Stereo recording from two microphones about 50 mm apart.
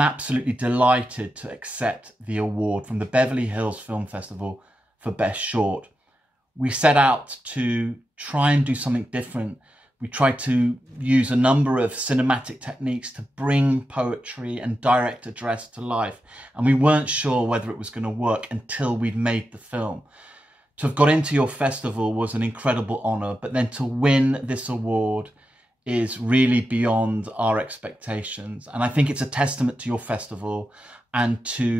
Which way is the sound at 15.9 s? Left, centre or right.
Right.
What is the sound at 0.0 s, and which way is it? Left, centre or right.
Speech, right.